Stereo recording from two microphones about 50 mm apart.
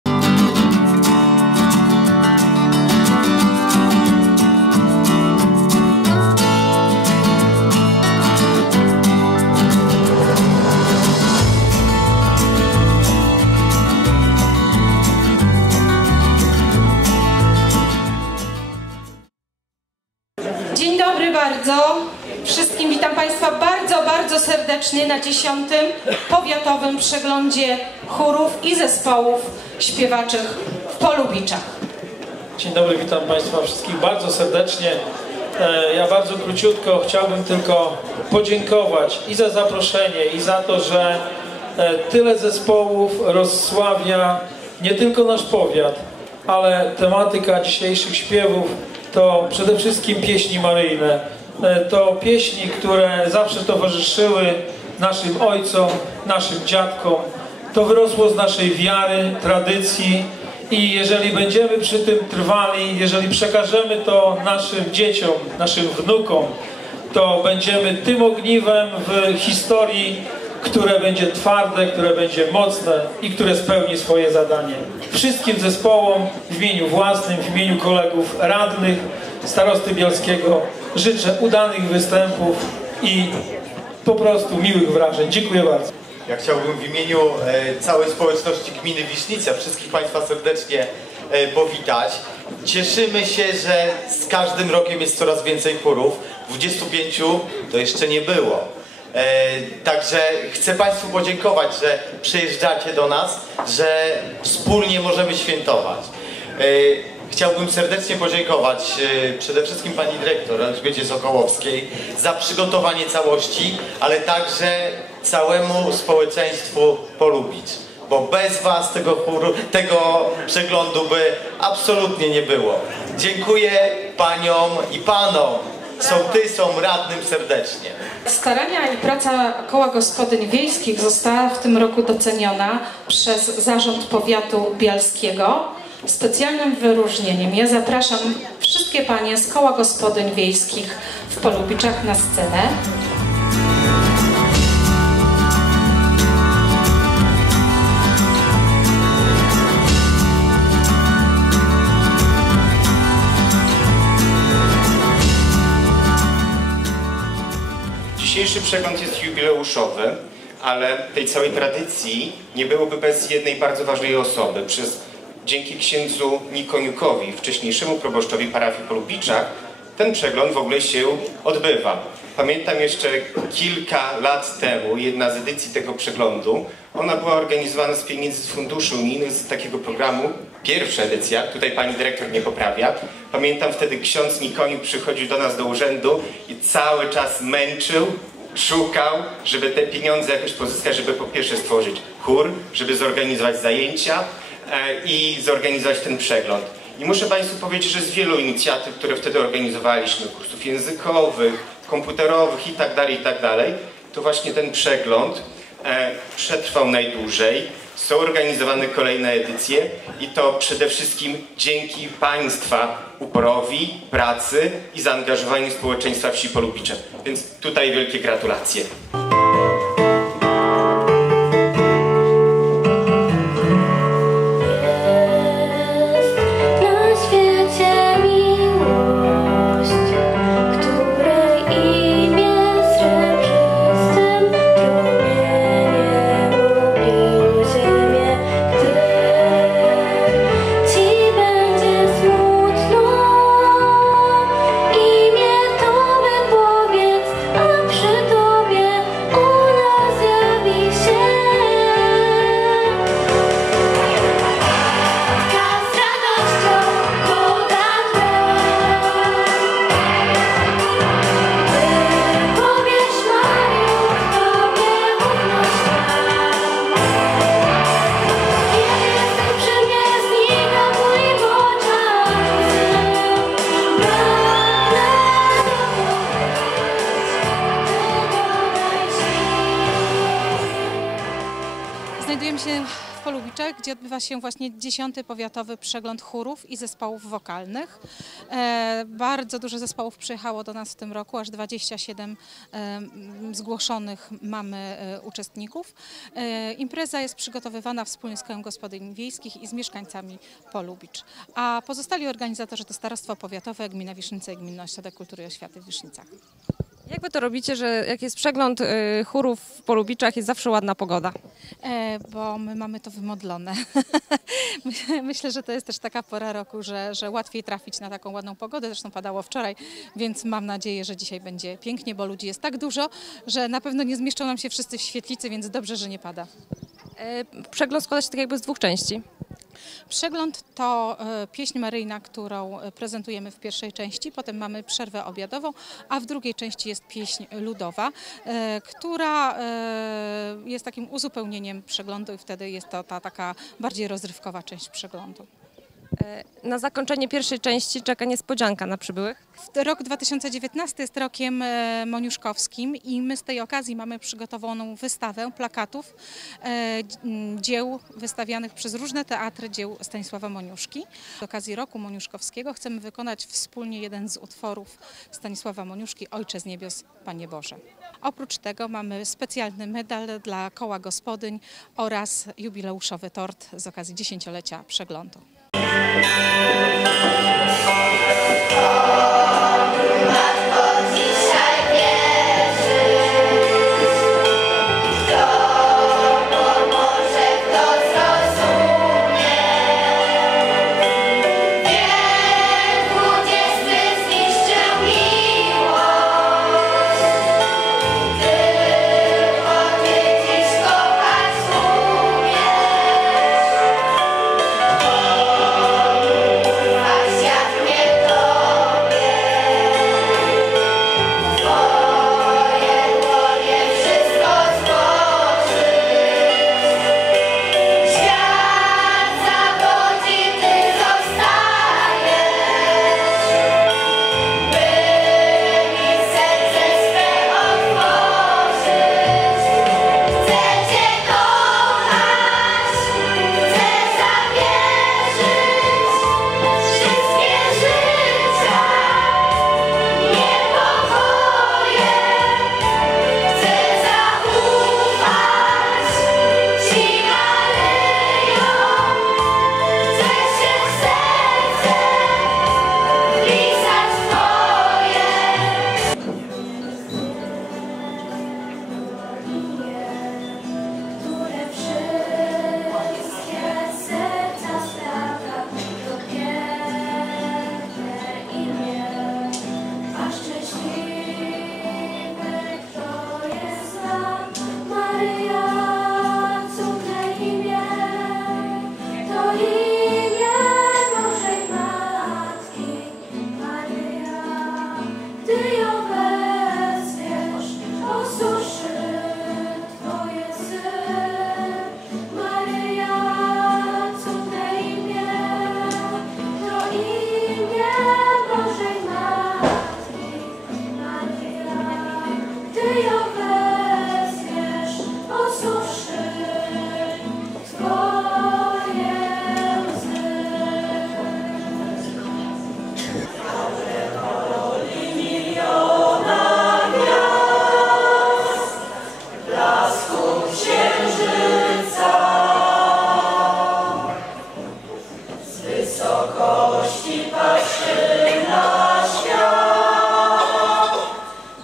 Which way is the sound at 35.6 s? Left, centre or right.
Centre.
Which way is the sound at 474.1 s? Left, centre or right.
Centre.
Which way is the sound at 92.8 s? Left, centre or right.
Centre.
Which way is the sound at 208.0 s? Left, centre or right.
Centre.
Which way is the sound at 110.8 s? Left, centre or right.
Centre.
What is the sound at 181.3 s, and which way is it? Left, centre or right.
A man's voice, centre.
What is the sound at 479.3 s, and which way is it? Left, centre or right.
Choir, centre.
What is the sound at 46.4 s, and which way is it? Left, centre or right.
A man's voice, centre.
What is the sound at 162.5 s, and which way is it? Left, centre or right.
A man's voice, centre.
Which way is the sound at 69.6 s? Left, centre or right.
Centre.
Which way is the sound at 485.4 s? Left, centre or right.
Centre.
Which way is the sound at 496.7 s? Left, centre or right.
Centre.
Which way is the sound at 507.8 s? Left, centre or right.
Centre.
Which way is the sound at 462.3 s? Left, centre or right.
Centre.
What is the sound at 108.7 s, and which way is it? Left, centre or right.
A man's voice, centre.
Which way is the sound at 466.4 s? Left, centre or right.
Centre.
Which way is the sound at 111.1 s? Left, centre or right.
Centre.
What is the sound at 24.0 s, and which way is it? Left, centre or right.
A woman's voice, centre.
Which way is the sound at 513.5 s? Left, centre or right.
Centre.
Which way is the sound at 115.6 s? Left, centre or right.
Centre.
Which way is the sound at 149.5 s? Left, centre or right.
Centre.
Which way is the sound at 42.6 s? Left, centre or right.
Centre.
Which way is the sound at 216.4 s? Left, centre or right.
Centre.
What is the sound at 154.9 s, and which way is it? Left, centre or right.
Music, centre.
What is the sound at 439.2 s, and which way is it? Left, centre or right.
Music, centre.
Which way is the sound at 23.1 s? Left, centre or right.
Centre.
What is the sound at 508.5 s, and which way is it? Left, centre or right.
Choir, centre.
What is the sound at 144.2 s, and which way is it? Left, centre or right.
Music, centre.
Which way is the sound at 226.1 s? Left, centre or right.
Centre.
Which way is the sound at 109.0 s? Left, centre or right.
Centre.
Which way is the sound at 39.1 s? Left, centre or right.
Centre.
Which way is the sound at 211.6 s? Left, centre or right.
Centre.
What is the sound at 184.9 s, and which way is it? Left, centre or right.
Speech, centre.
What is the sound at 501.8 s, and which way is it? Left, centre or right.
Music, centre.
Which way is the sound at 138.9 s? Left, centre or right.
Centre.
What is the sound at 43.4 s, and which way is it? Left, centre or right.
A man's voice, centre.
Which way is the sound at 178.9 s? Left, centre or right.
Centre.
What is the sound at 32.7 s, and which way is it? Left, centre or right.
A man's voice, centre.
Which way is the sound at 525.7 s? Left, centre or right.
Centre.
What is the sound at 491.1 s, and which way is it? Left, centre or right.
Music, centre.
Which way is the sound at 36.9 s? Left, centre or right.
Centre.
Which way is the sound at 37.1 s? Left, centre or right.
Centre.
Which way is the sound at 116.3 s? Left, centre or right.
Centre.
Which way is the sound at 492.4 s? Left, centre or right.
Centre.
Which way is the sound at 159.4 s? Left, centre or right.
Centre.